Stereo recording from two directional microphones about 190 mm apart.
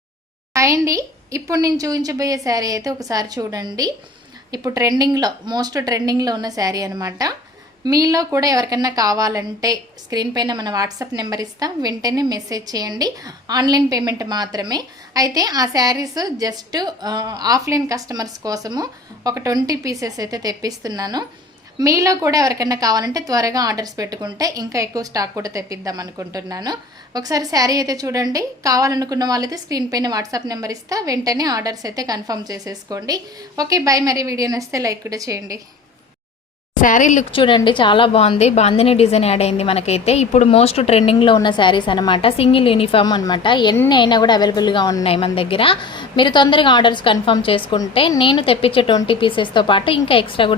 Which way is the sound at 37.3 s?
25° left (ahead or behind).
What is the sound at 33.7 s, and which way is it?
A woman's voice, 20° right (ahead or behind).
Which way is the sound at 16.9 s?
20° right (ahead or behind).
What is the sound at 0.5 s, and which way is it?
A woman's voice, 15° right (ahead or behind).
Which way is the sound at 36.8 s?
40° left (ahead or behind).